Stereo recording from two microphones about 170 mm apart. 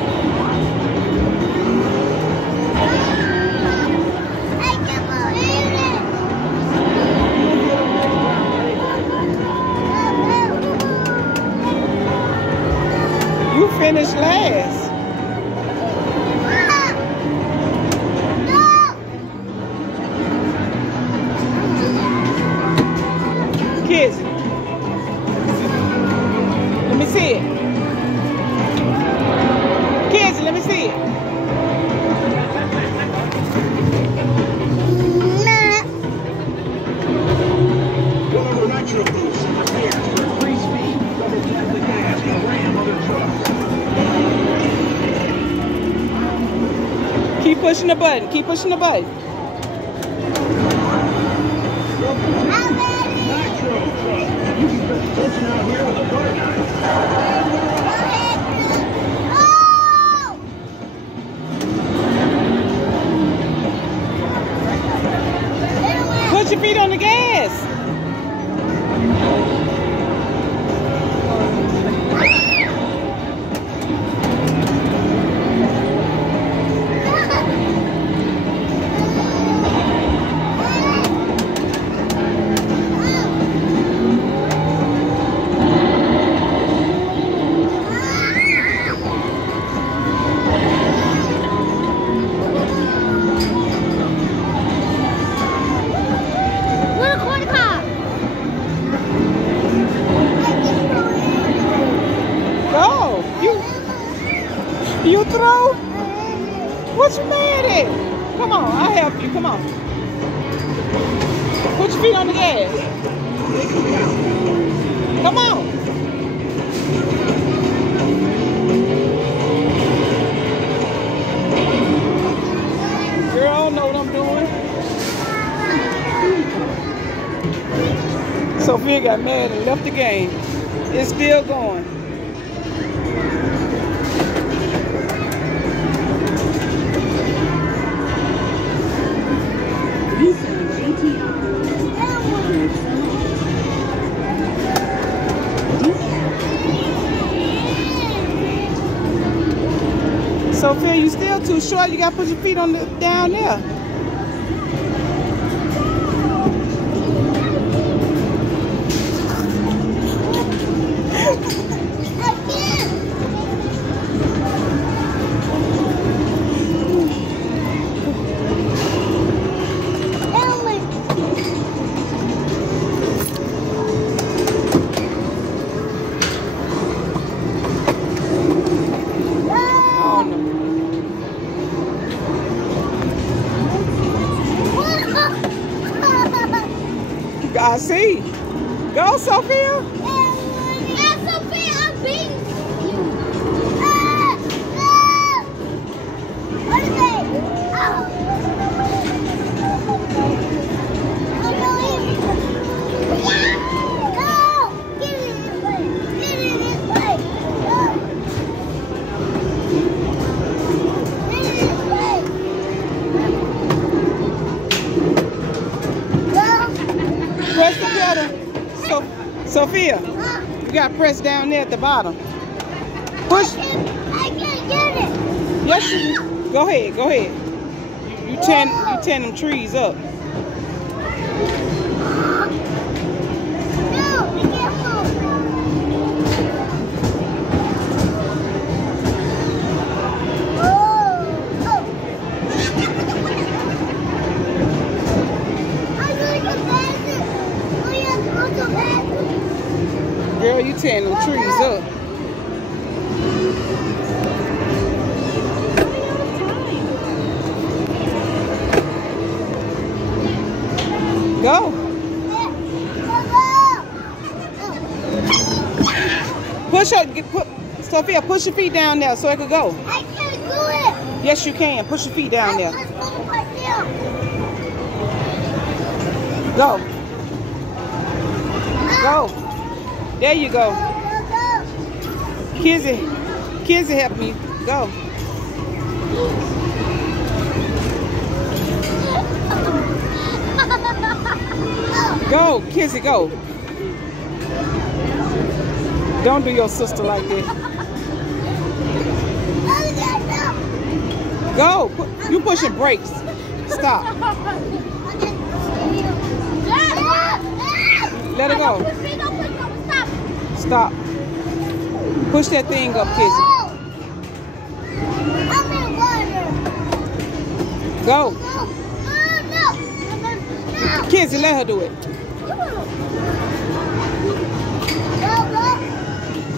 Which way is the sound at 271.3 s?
35° left (ahead or behind).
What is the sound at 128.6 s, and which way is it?
Speech, 25° left (ahead or behind).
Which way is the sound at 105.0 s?
25° left (ahead or behind).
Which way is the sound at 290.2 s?
25° right (ahead or behind).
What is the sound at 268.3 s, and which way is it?
Speech, 25° left (ahead or behind).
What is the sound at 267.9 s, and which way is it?
Speech, 40° left (ahead or behind).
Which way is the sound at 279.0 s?
20° left (ahead or behind).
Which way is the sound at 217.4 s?
25° left (ahead or behind).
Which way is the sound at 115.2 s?
40° left (ahead or behind).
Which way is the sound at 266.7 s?
35° left (ahead or behind).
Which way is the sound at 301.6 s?
25° left (ahead or behind).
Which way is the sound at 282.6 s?
25° left (ahead or behind).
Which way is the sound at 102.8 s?
30° left (ahead or behind).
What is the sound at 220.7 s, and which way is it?
Speech, 70° left (ahead or behind).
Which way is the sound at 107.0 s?
20° left (ahead or behind).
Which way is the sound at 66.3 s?
40° left (ahead or behind).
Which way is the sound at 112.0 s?
35° left (ahead or behind).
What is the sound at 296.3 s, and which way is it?
Speech, 25° left (ahead or behind).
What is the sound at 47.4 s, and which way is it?
Speech, 40° left (ahead or behind).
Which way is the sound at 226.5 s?
40° left (ahead or behind).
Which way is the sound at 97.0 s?
5° left (ahead or behind).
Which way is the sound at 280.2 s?
25° left (ahead or behind).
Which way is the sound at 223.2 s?
25° left (ahead or behind).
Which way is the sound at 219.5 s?
50° left (ahead or behind).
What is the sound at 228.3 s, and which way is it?
Speech, 35° left (ahead or behind).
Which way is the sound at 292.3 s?
30° left (ahead or behind).